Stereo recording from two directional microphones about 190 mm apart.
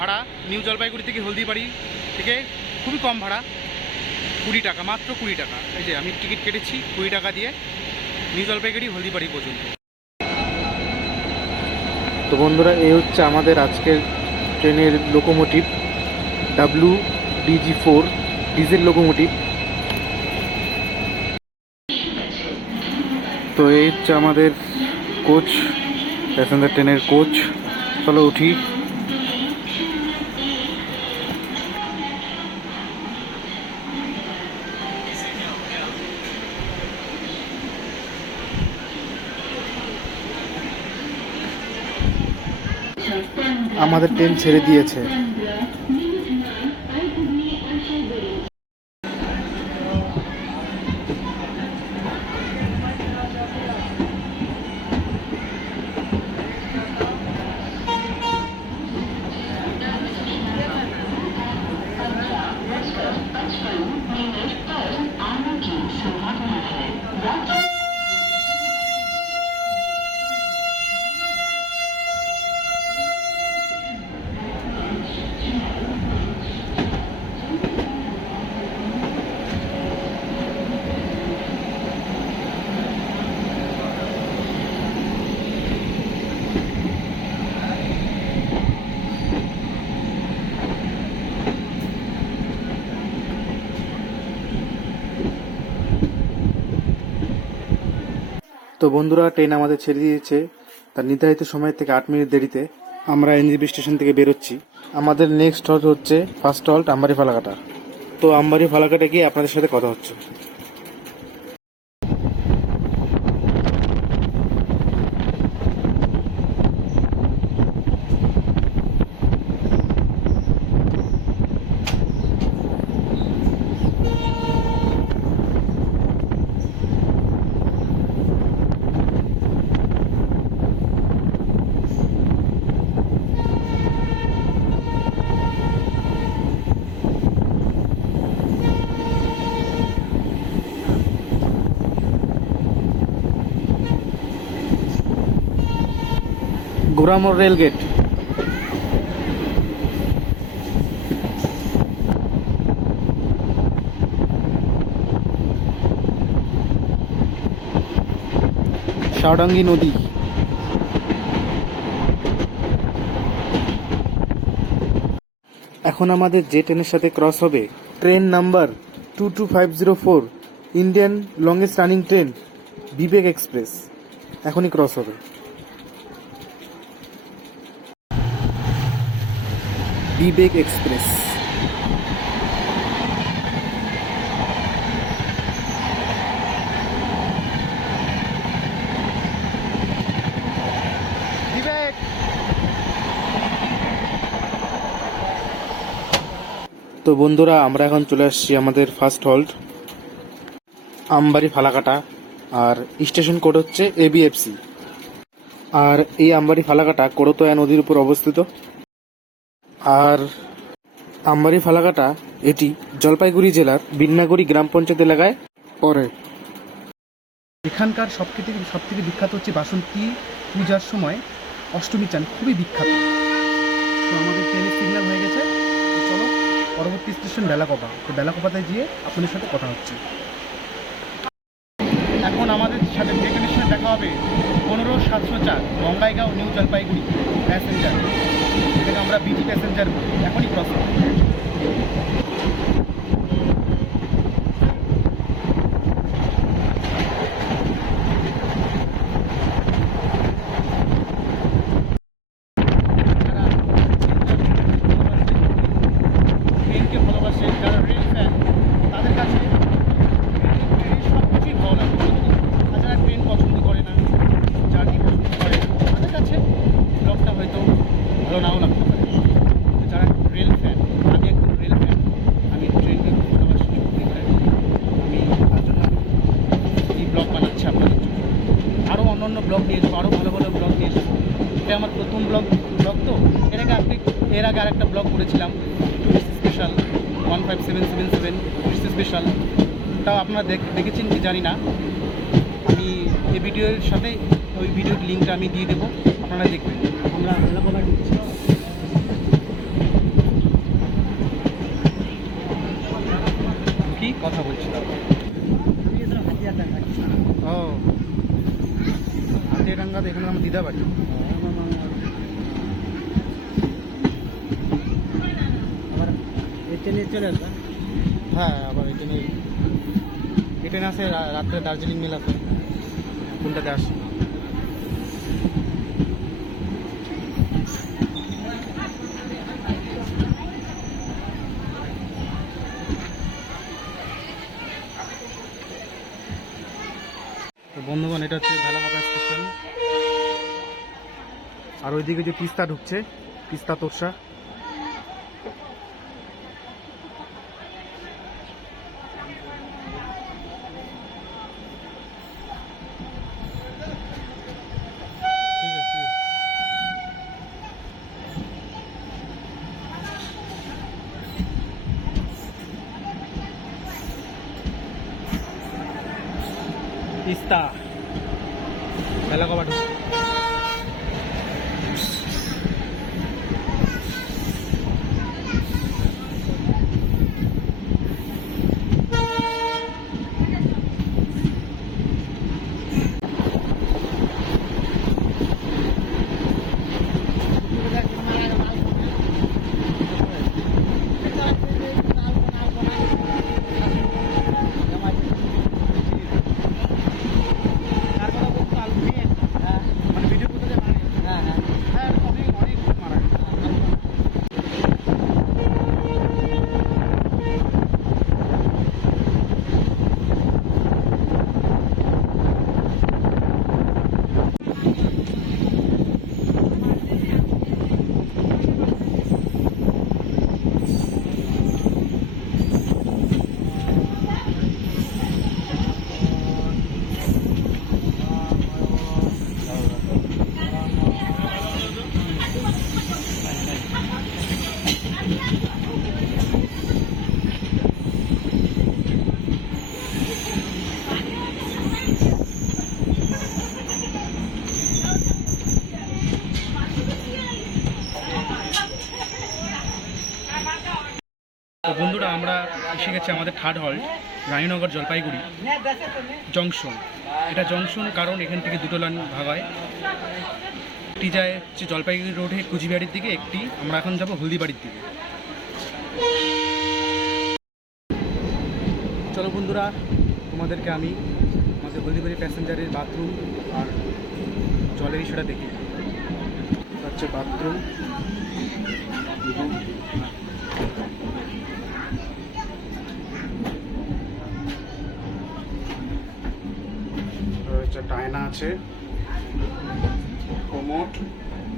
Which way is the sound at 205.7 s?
30° right (ahead or behind).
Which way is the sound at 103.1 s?
40° right (ahead or behind).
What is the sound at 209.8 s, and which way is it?
Speech, 25° right (ahead or behind).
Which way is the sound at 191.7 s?
20° left (ahead or behind).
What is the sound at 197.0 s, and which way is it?
Speech, 25° right (ahead or behind).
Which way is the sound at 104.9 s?
20° right (ahead or behind).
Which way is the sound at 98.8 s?
25° right (ahead or behind).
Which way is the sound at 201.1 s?
20° right (ahead or behind).